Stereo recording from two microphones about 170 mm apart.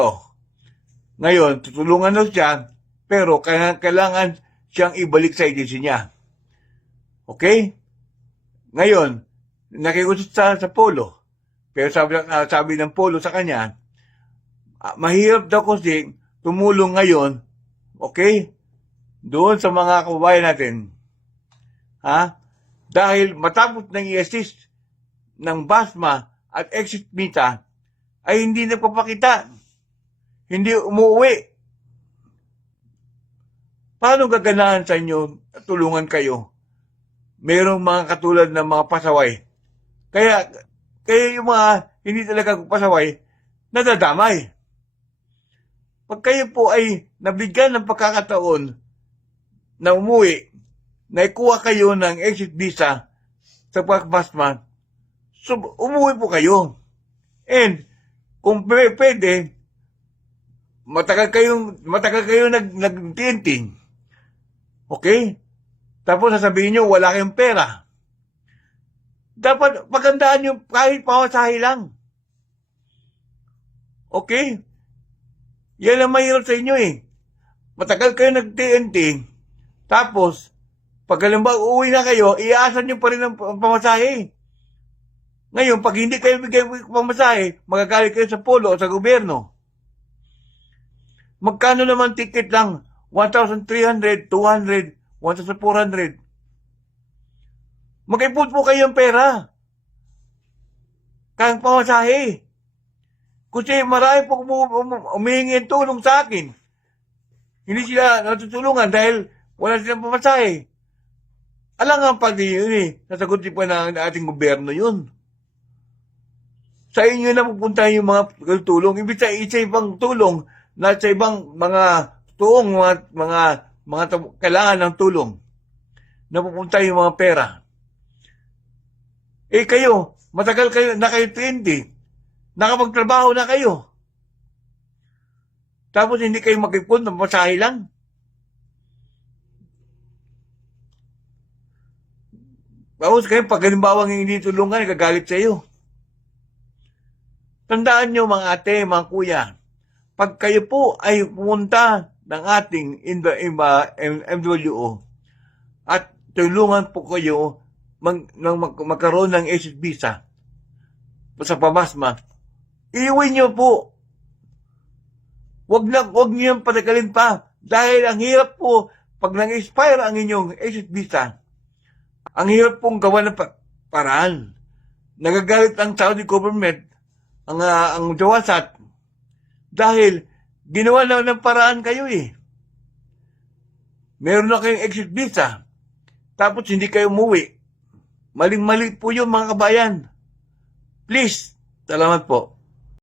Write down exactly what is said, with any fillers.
Ngayon, tutulungan daw siya, pero kailangan siyang ibalik sa agency niya. Okay? Ngayon, nakikusap sa, sa Polo. Pero sabi, uh, sabi ng Polo sa kanya, uh, mahirap daw kasi tumulong ngayon, okay? Doon sa mga kababayan natin. Ha? Dahil matapos ng i-assist ng BASMA at Exit Mita, ay hindi nagpapakita. Hindi umuwi. Paano gaganahan sa inyo, tulungan kayo? Mayroong mga katulad ng mga pasaway. Kaya, kaya yung mga hindi talaga pasaway, nadadamay. Pag kayo po ay nabigyan ng pagkakataon na umuwi, na ikuha kayo ng exit visa sa BASMA, so umuwi po kayo. And, kung pwede, matagal kayong, matagal kayong nag, nag-tinting. Okay? Tapos sasabihin nyo, wala kayong pera. Dapat pagandaan nyo kahit pamasahe lang. Okay? Yan ang mahirap sa inyo eh. Matagal kayo nag-tinting. Tapos, pag halimbawa uuwi na kayo, iaasan nyo pa rin ang pamasahe. Ngayon, pag hindi kayo bigay pamasahe, magagalit kayo sa Polo o sa gobyerno. Magkano naman ticket lang? one thousand three hundred, two hundred, one thousand four hundred. Mag-ipot po kayo ng pera. Kayang pamasahe. Kasi marami po umihingi ng tulong sa akin. Hindi sila natutulungan dahil wala silang pamasahe. Alam nga pag yun eh, nasagutin pa ng ating gobyerno yun. Sa inyo na pupunta yung mga tulong. Ibig sa isa ibang tulong na sa ibang mga tuong mga, mga, mga kailangan ng tulong na pupunta yung mga pera. Eh kayo, matagal kayo, na kayo twenty, nakapagtrabaho na kayo. Tapos hindi kayo mag-ipon ng masahe lang. Tapos kayo, pag halimbawang hindi tulungan, gagalit sa iyo. Tandaan nyo mga ate, mga kuya, pag kayo po ay pumunta ng ating M W O at tulungan po kayo mag, mag, magkaroon ng exit visa sa PABASMA, iuwi nyo po. Huwag na, huwag nyo yung patagalin pa dahil ang hirap po pag nang-expire ang inyong exit visa. Ang hirap pong gawa ng paraan. Nagagalit ang Saudi government, ang, uh, ang Jawasat, dahil ginawa na ng paraan kayo eh. Meron na kayong exit visa, tapos hindi kayo umuwi. Maling-mali po yun mga kabayan. Please, salamat po.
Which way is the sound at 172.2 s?
Centre (ahead or behind).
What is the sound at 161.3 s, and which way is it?
Speech, centre (ahead or behind).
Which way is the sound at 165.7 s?
Centre (ahead or behind).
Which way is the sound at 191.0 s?
Centre (ahead or behind).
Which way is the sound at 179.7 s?
Centre (ahead or behind).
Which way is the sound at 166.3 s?
15° right (ahead or behind).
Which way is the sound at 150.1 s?
Centre (ahead or behind).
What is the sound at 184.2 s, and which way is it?
A man's voice, centre (ahead or behind).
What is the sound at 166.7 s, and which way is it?
Speech, centre (ahead or behind).